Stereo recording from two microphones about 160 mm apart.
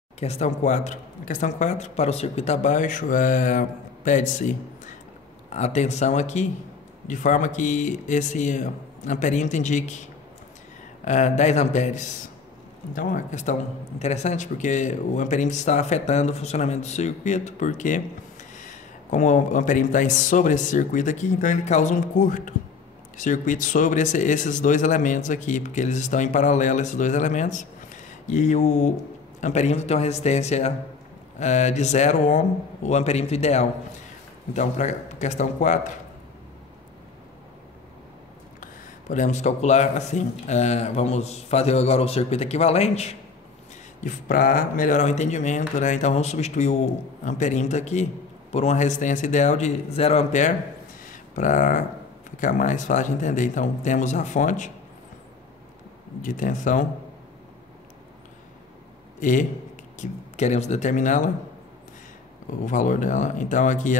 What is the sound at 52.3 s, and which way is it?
Speech, 50° left (ahead or behind).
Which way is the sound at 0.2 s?
40° left (ahead or behind).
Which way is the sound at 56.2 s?
55° left (ahead or behind).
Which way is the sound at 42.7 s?
40° left (ahead or behind).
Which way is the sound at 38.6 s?
50° left (ahead or behind).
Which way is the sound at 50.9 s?
55° left (ahead or behind).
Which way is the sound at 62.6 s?
55° left (ahead or behind).